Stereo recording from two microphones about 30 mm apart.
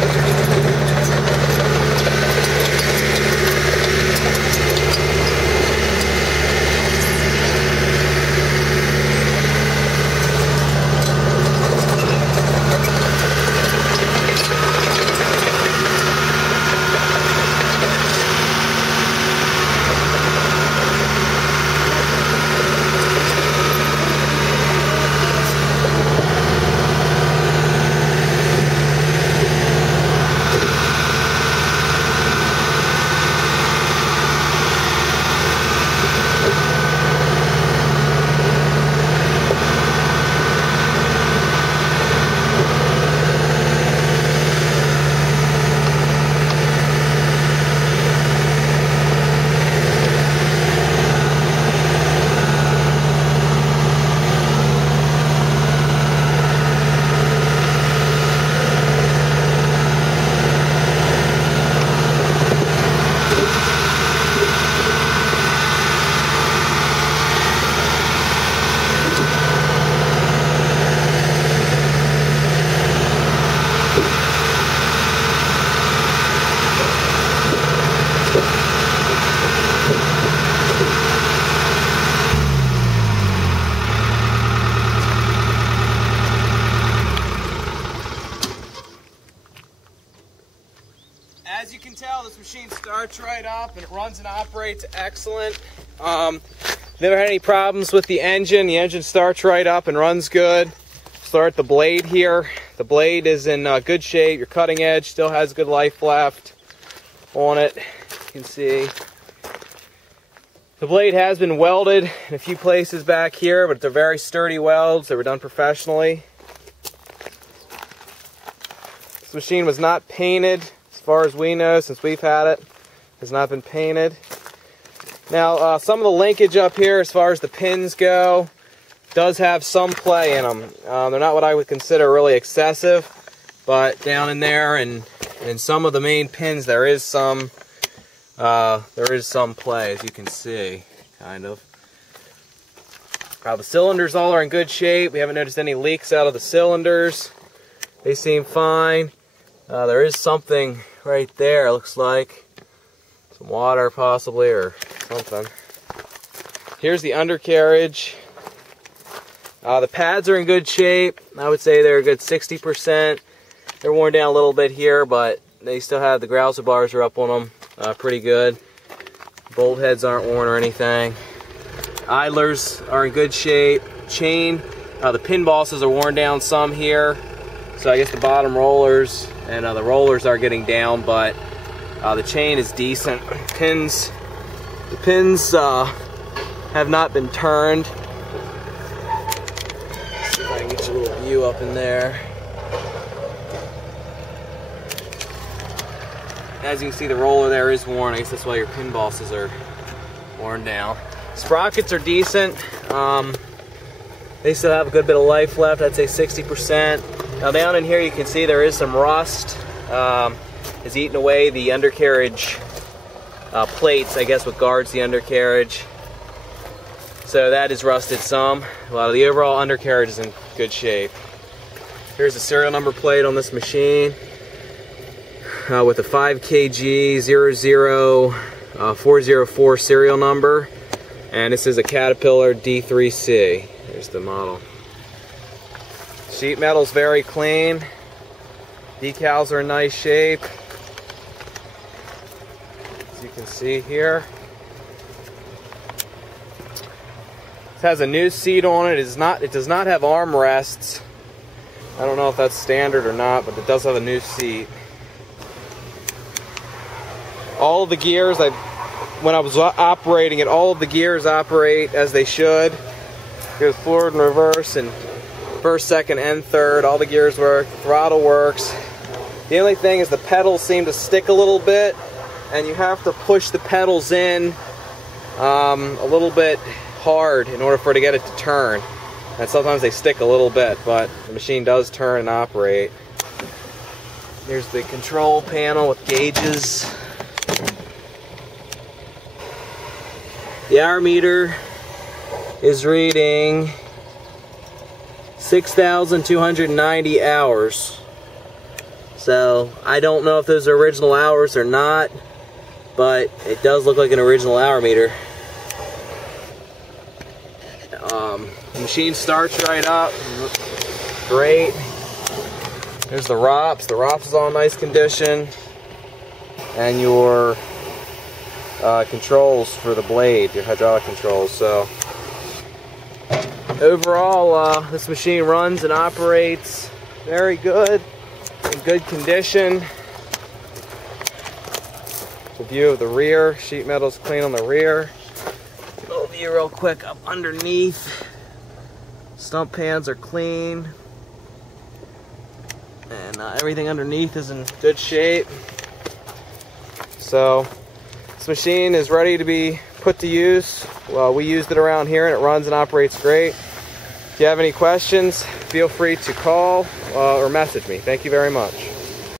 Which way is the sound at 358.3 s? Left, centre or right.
Right.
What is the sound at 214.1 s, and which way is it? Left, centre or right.
Speech, centre.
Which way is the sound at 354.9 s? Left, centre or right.
Left.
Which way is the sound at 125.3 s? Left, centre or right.
Centre.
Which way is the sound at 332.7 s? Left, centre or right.
Left.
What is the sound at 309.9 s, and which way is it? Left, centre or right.
Speech, left.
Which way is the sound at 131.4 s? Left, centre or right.
Left.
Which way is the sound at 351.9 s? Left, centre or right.
Left.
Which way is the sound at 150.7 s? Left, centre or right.
Left.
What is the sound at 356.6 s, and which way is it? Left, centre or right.
Speech, right.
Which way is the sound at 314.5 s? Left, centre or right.
Left.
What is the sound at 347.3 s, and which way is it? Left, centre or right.
Speech, left.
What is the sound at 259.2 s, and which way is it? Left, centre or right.
Speech, left.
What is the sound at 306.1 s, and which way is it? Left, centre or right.
Vehicle, left.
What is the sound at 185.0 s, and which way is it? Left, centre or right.
Speech, left.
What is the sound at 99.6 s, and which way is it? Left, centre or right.
Speech, centre.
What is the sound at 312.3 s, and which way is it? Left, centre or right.
Printer, left.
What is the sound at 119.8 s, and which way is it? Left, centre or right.
Speech, left.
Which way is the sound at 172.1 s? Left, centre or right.
Centre.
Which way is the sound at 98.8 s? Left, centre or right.
Right.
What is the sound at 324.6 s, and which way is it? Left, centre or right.
Speech, centre.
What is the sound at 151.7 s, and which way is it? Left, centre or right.
Speech, left.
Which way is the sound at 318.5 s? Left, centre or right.
Left.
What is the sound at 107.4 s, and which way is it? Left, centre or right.
Speech, centre.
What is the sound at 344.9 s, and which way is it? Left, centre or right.
Speech, left.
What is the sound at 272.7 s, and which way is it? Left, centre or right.
Speech, left.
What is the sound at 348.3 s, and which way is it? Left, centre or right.
Speech, left.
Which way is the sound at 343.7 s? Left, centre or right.
Left.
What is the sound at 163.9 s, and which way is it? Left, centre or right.
Speech, centre.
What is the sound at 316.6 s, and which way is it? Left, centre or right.
Speech, left.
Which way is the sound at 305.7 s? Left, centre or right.
Left.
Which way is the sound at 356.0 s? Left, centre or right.
Centre.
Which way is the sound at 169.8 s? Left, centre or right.
Centre.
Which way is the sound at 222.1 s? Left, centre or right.
Centre.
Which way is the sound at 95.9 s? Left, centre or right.
Centre.